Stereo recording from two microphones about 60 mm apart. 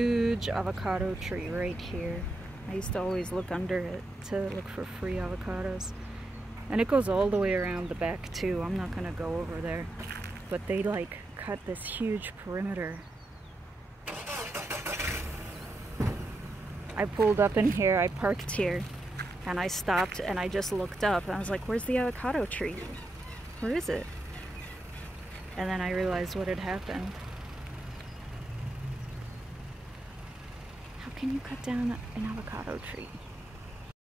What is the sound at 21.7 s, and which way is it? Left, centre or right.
Speech, left.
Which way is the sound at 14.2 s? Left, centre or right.
Right.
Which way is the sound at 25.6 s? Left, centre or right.
Centre.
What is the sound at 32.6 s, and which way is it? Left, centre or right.
Speech, right.